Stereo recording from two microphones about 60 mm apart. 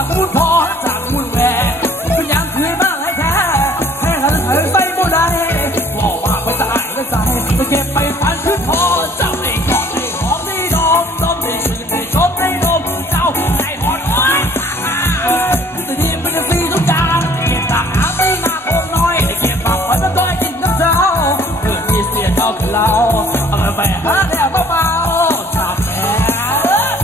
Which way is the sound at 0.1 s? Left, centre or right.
Left.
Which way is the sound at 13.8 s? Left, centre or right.
Left.